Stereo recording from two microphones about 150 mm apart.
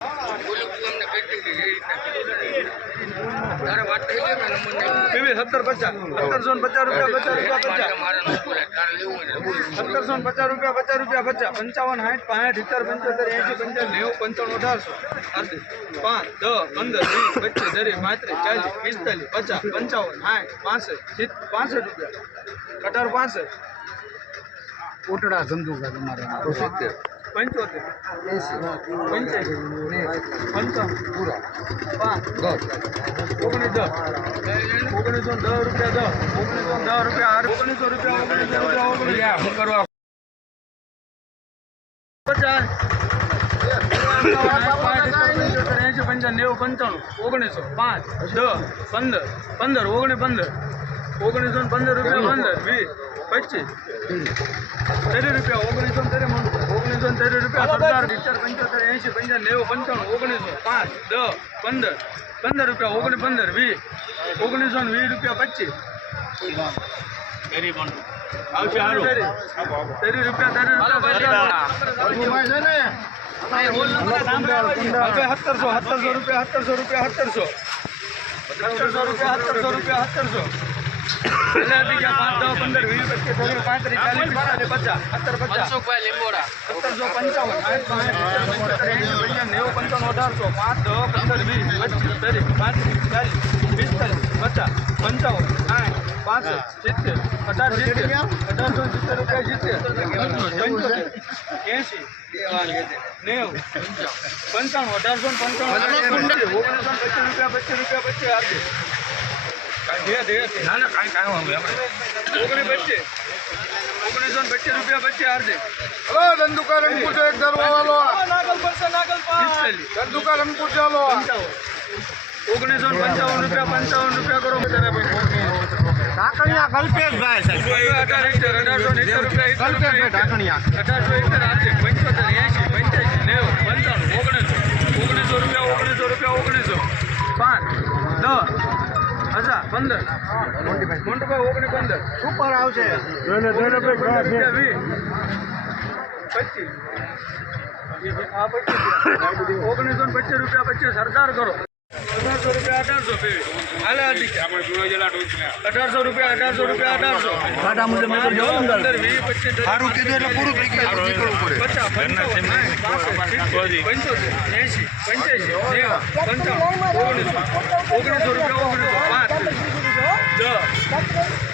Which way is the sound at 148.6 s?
20° right (ahead or behind).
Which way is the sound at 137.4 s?
15° right (ahead or behind).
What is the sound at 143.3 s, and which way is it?
A man's voice, 35° left (ahead or behind).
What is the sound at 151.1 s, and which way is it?
Speech, 5° left (ahead or behind).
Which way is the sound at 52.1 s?
10° right (ahead or behind).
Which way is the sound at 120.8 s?
5° left (ahead or behind).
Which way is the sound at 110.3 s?
10° right (ahead or behind).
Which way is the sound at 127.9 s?
5° right (ahead or behind).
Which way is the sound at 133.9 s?
25° left (ahead or behind).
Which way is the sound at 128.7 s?
10° right (ahead or behind).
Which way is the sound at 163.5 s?
Centre (ahead or behind).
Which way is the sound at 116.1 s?
15° left (ahead or behind).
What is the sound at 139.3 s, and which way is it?
Speech, 15° right (ahead or behind).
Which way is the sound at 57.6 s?
10° left (ahead or behind).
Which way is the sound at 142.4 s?
40° right (ahead or behind).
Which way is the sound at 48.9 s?
15° right (ahead or behind).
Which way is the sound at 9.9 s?
5° right (ahead or behind).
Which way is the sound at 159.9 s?
45° right (ahead or behind).